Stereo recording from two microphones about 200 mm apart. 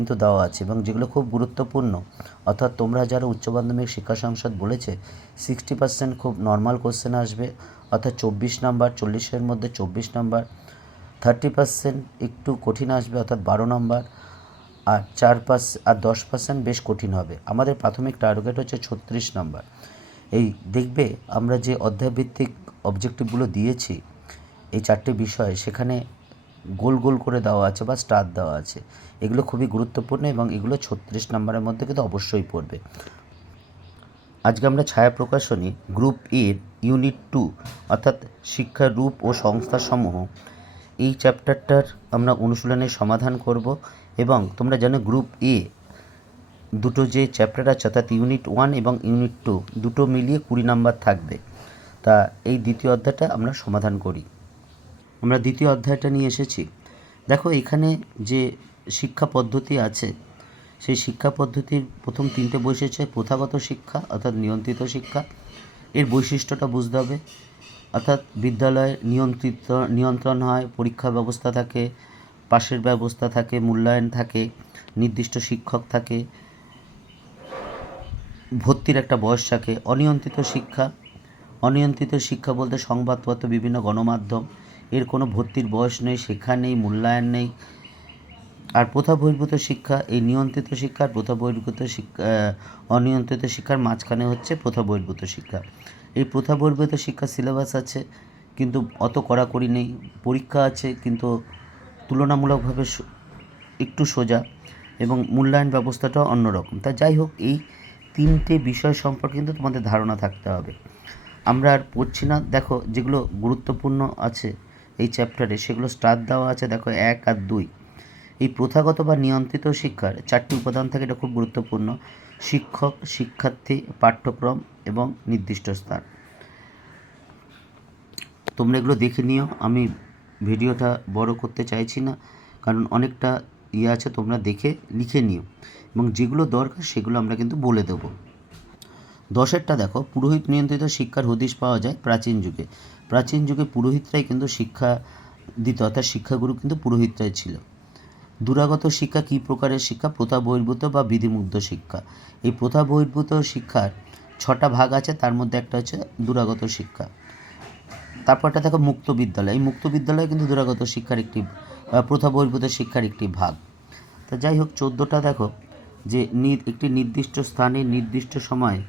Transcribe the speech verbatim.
কিন্তু দেওয়া আছে এবং যেগুলো খুব গুরুত্বপূর্ণ, অর্থাৎ তোমরা যারা উচ্চ মাধ্যমিক শিক্ষা সংসদ বলেছে সিক্সটি পার্সেন্ট খুব নর্মাল কোশ্চেন আসবে, অর্থাৎ চব্বিশ নাম্বার, চল্লিশের মধ্যে চব্বিশ নাম্বার, থার্টি পার্সেন্ট একটু কঠিন আসবে অর্থাৎ বারো নাম্বার, আর চার পার্সেন্ট আর দশ পার্সেন্ট বেশ কঠিন হবে। আমাদের প্রাথমিক টার্গেট হচ্ছে ছত্রিশ নাম্বার। এই দেখবে আমরা যে অধ্যায়ভিত্তিক অবজেক্টিভগুলো দিয়েছি এই চারটি বিষয়, সেখানে গোল গোল করে দেওয়া আছে বা স্টার দেওয়া আছে, এগুলো খুবই গুরুত্বপূর্ণ এবং এগুলো ছত্রিশ নাম্বারের মধ্যে কিন্তু অবশ্যই পড়বে। আজকে আমরা ছায়া প্রকাশনী গ্রুপ এর ইউনিট টু অর্থাৎ শিক্ষার রূপ ও সংস্থাসমূহ এই চ্যাপ্টারটার আমরা অনুশীলনের সমাধান করব এবং তোমরা জানো গ্রুপ এ দুটো যে চ্যাপ্টার আছে অর্থাৎ ইউনিট ওয়ান এবং ইউনিট টু দুটো মিলিয়ে কুড়ি নাম্বার থাকবে। তা এই দ্বিতীয় অধ্যায়টা আমরা সমাধান করি। আমরা দ্বিতীয় অধ্যায়টা নিয়ে এসেছি। দেখো এখানে যে শিক্ষা পদ্ধতি আছে সেই শিক্ষা পদ্ধতির প্রথম তিনটে বৈশিষ্ট্য প্রথাগত শিক্ষা অর্থাৎ নিয়ন্ত্রিত শিক্ষা, এর বৈশিষ্ট্যটা বুঝতে হবে। অর্থাৎ বিদ্যালয়ে নিয়ন্ত্রিত নিয়ন্ত্রণ হয়, পরীক্ষা ব্যবস্থা থাকে, পাশের ব্যবস্থা থাকে, মূল্যায়ন থাকে, নির্দিষ্ট শিক্ষক থাকে, ভর্তির একটা বয়স থাকে। অনিয়ন্ত্রিত শিক্ষা, অনিয়ন্ত্রিত শিক্ষা বলতে সংবাদপত্র, বিভিন্ন গণমাধ্যম, এর কোনো ভর্তির বয়স নেই, শেখা নেই, মূল্যায়ন নেই। আর প্রথা বহির্ভূত শিক্ষা, এই নিয়ন্ত্রিত শিক্ষা আর প্রথা বহির্ভূত শিক্ষা, অনিয়ন্ত্রিত শিক্ষার মাঝখানে হচ্ছে প্রথা বহির্ভূত শিক্ষা। এই প্রথা বহির্ভূত শিক্ষার সিলেবাস আছে কিন্তু অত কড়াকড়ি নেই, পরীক্ষা আছে কিন্তু তুলনামূলকভাবে একটু সোজা এবং মূল্যায়ন ব্যবস্থাটাও অন্যরকম। তা যাই হোক, এই তিনটে বিষয় সম্পর্কে কিন্তু তোমাদের ধারণা থাকতে হবে। আমরা আর পড়ছি না। দেখো যেগুলো গুরুত্বপূর্ণ আছে এই চ্যাপ্টারে সেগুলো স্টার দেওয়া আছে। দেখো এক আর দুই, এই প্রথাগত বা নিয়ন্ত্রিত শিক্ষার চারটি উপাদান থাকে, এটা খুব গুরুত্বপূর্ণ। শিক্ষক, শিক্ষার্থী, পাঠ্যক্রম এবং নির্দিষ্ট স্থান। তোমরা এগুলো দেখে নিও, আমি ভিডিওটা বড় করতে চাইছি না কারণ অনেকটা ইয়ে আছে, তোমরা দেখে লিখে নিও এবং যেগুলো দরকার সেগুলো আমরা কিন্তু বলে দেবো। দশেরটা দেখো, পুরোহিত নিয়ন্ত্রিত শিক্ষার হদিশ পাওয়া যায় প্রাচীন যুগে। প্রাচীন যুগে পুরোহিতরাই কিন্তু শিক্ষা দিত, অর্থাৎ শিক্ষাগুরু কিন্তু পুরোহিতরাই ছিল। দুরাগত শিক্ষা কী প্রকারের শিক্ষা? প্রথা বহির্ভূত বা বিধিমুগ্ধ শিক্ষা। এই প্রথা বহির্ভূত শিক্ষার ছটা ভাগ আছে, তার মধ্যে একটা হচ্ছে দুরাগত শিক্ষা। তারপরটা দেখো মুক্ত বিদ্যালয়। এই মুক্ত বিদ্যালয় কিন্তু দুরাগত শিক্ষার একটি, প্রথা বহির্ভূত শিক্ষার একটি ভাগ। তা যাই হোক, চোদ্দোটা দেখো যে একটি নির্দিষ্ট স্থানে নির্দিষ্ট সময়ে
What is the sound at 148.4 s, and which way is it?
Speech, 20° right (ahead or behind).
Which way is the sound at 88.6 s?
20° right (ahead or behind).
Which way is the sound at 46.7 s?
20° right (ahead or behind).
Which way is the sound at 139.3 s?
20° right (ahead or behind).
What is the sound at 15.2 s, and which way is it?
Speech, 25° right (ahead or behind).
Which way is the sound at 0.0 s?
25° right (ahead or behind).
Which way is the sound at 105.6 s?
15° right (ahead or behind).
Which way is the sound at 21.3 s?
25° right (ahead or behind).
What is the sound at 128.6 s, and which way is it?
Speech, 15° right (ahead or behind).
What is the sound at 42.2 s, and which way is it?
Speech, 20° right (ahead or behind).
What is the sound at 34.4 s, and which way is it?
Speech, 20° right (ahead or behind).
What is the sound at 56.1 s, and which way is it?
Speech, 25° right (ahead or behind).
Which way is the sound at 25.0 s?
25° right (ahead or behind).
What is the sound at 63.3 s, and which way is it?
Speech, 20° right (ahead or behind).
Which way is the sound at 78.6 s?
20° right (ahead or behind).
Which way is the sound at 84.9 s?
20° right (ahead or behind).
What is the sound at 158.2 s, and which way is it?
Speech, 20° right (ahead or behind).